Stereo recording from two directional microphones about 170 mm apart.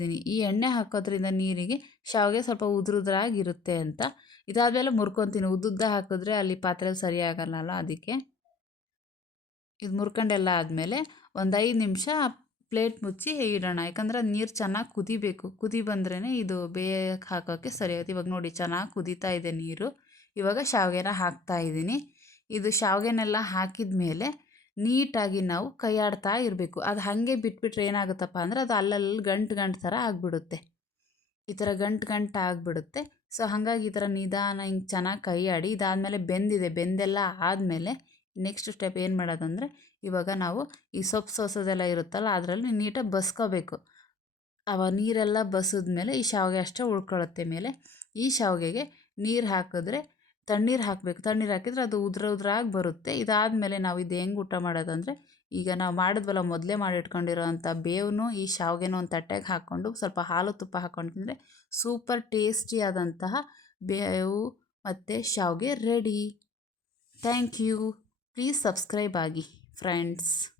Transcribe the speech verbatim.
ಈ ಎಣ್ಣೆ ಹಾಕೋದ್ರಿಂದ ನೀರಿಗೆ ಶಾವಿಗೆ ಸ್ವಲ್ಪ ಉದುರುದ್ರಾಗಿರುತ್ತೆ ಅಂತ. ಇದಾದಮೇಲೆ ಮುರ್ಕೊತೀನಿ. ಉದ್ದುದ್ದ ಹಾಕಿದ್ರೆ ಅಲ್ಲಿ ಪಾತ್ರೆಯಲ್ಲಿ ಸರಿಯಾಗಲ್ಲ ಅದಕ್ಕೆ. ಇದು ಮುರ್ಕೊಂಡೆಲ್ಲ ಆದಮೇಲೆ ಒಂದು ಐದು ನಿಮಿಷ ಪ್ಲೇಟ್ ಮುಚ್ಚಿ ಇಡೋಣ. ಯಾಕಂದರೆ ನೀರು ಚೆನ್ನಾಗಿ ಕುದಿಬೇಕು. ಕುದಿ ಬಂದ್ರೇ ಇದು ಬೇಯಕ್ಕೆ ಹಾಕೋಕ್ಕೆ ಸರಿಯಾಗುತ್ತೆ. ಇವಾಗ ನೋಡಿ ಚೆನ್ನಾಗಿ ಕುದೀತಾ ಇದೆ ನೀರು. ಇವಾಗ ಶಾವಿಗೆನ ಹಾಕ್ತಾಯಿದ್ದೀನಿ. ಇದು ಶಾವಿಗೆನೆಲ್ಲ ಹಾಕಿದ ಮೇಲೆ ನೀಟಾಗಿ ನಾವು ಕೈ ಆಡ್ತಾ ಇರಬೇಕು. ಅದು ಹಾಗೆ ಬಿಟ್ಬಿಟ್ರೆ ಏನಾಗುತ್ತಪ್ಪ ಅಂದರೆ ಅದು ಅಲ್ಲಲ್ಲಿ ಗಂಟು ಗಂಟು ಥರ ಆಗಿಬಿಡುತ್ತೆ. ಈ ಥರ ಗಂಟು ಗಂಟು ಆಗಿಬಿಡುತ್ತೆ. ಸೊ ಹಾಗಾಗಿ ಈ ಥರ ನಿಧಾನ ಹಿಂಗೆ ಚೆನ್ನಾಗಿ ಕೈ ಆಡಿ ಇದಾದಮೇಲೆ ಬೆಂದಿದೆ. ಬೆಂದೆಲ್ಲ ಆದಮೇಲೆ ನೆಕ್ಸ್ಟ್ ಸ್ಟೆಪ್ ಏನು ಮಾಡೋದಂದರೆ ಇವಾಗ ನಾವು ಈ ಸೊಪ್ಪು ಸೋಸೋದೆಲ್ಲ ಇರುತ್ತಲ್ಲ ಅದರಲ್ಲಿ ನೀಟಾಗಿ ಬಸ್ಕೋಬೇಕು. ಅವ ನೀರೆಲ್ಲ ಬಸಿದ್ಮೇಲೆ ಈ ಶಾವಿಗೆ ಅಷ್ಟೇ ಉಳ್ಕೊಳ್ಳುತ್ತೆ ಮೇಲೆ. ಈ ಶಾವಿಗೆಗೆ ನೀರು ಹಾಕಿದ್ರೆ ತಣ್ಣೀರು ಹಾಕಬೇಕು. ತಣ್ಣೀರು ಹಾಕಿದರೆ ಅದು ಉದ್ರ ಉದ್ರಾಗಿ ಬರುತ್ತೆ. ಇದಾದಮೇಲೆ ನಾವು ಇದು ಹೆಂಗೆ ಊಟ ಮಾಡೋದಂದರೆ ಈಗ ನಾವು ಮಾಡಿದ್ವಲ್ಲ ಮೊದಲೇ ಮಾಡಿಟ್ಕೊಂಡಿರೋ ಅಂಥ ಬೇವನು ಈ ಶಾವಿಗೆನೂ ಒಂದು ತಟ್ಟೆಗೆ ಹಾಕ್ಕೊಂಡು ಸ್ವಲ್ಪ ಹಾಲು ತುಪ್ಪ ಹಾಕ್ಕೊಂಡು ತಿಂದರೆ ಸೂಪರ್ ಟೇಸ್ಟಿಯಾದಂತಹ ಬೇವು ಮತ್ತು ಶಾವಿಗೆ ready. Thank you. Please subscribe ಆಗಿ ಫ್ರೆಂಡ್ಸ್.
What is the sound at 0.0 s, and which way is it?
A woman's voice, 25° left (ahead or behind).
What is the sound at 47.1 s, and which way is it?
Speech, 25° left (ahead or behind).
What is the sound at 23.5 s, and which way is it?
A woman's voice, 20° left (ahead or behind).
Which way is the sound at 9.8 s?
25° left (ahead or behind).